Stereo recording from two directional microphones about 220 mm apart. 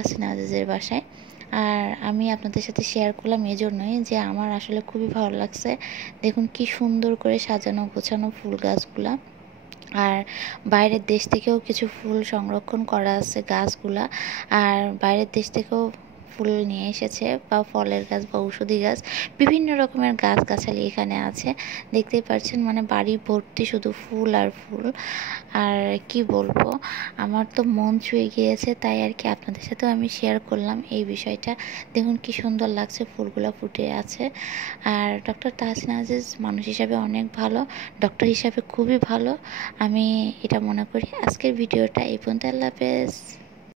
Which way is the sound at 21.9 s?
35° right (ahead or behind).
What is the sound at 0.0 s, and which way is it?
A woman's voice, 35° right (ahead or behind).